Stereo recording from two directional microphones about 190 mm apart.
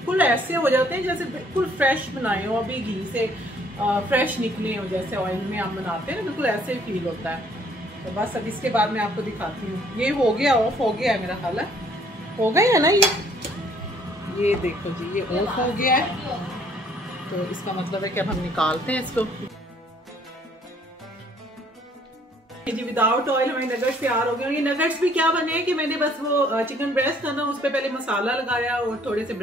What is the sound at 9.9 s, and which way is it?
A woman's voice, 5° right (ahead or behind).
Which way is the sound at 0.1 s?
10° right (ahead or behind).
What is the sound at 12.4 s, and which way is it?
A woman's voice, 15° right (ahead or behind).